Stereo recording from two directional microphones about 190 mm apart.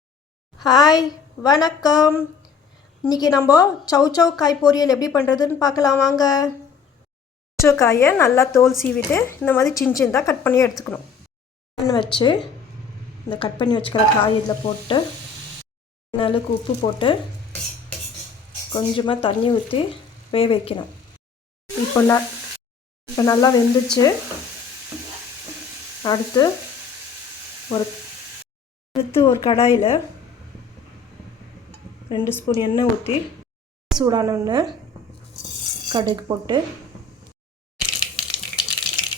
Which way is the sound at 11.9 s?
25° left (ahead or behind).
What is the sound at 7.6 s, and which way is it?
Speech, 15° left (ahead or behind).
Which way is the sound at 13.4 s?
25° left (ahead or behind).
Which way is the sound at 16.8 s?
25° left (ahead or behind).